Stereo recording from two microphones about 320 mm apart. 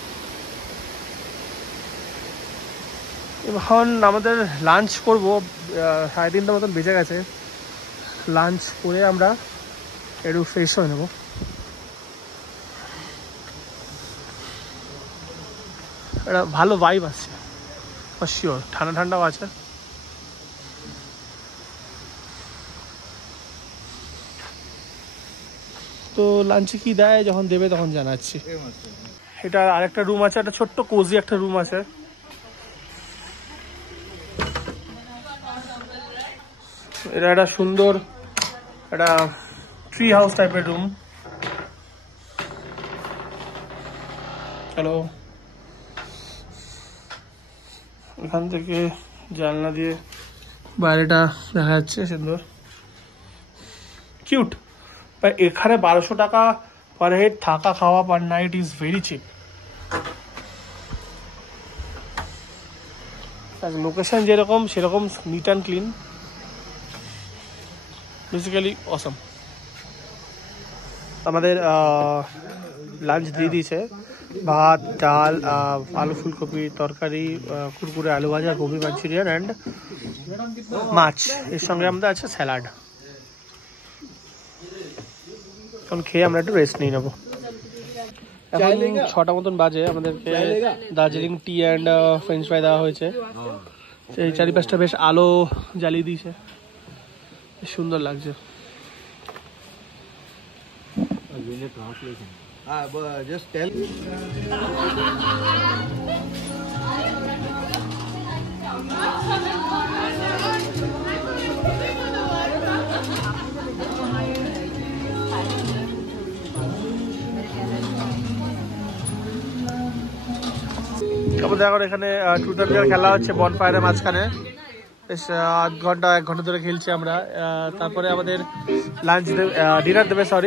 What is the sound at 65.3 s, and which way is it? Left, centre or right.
Speech, centre.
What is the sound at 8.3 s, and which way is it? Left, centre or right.
Speech, centre.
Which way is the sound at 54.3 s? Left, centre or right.
Centre.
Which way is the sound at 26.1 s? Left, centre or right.
Centre.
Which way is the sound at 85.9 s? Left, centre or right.
Centre.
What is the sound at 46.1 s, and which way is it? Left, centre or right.
Rub, centre.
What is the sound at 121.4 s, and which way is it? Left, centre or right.
Speech, centre.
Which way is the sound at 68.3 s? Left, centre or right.
Centre.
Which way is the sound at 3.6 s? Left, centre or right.
Centre.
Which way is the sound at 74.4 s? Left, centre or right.
Centre.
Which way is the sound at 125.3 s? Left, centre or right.
Centre.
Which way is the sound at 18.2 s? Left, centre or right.
Centre.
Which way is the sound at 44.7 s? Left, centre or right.
Centre.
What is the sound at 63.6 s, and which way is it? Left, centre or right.
Speech, centre.